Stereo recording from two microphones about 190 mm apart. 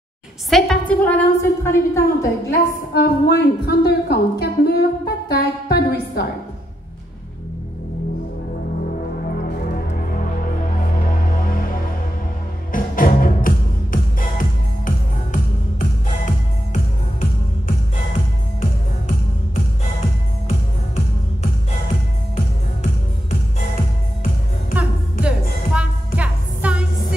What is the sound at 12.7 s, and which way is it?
Music, 45° left (ahead or behind).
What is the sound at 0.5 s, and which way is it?
A woman's voice, centre (ahead or behind).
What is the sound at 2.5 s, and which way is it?
A woman's voice, 55° left (ahead or behind).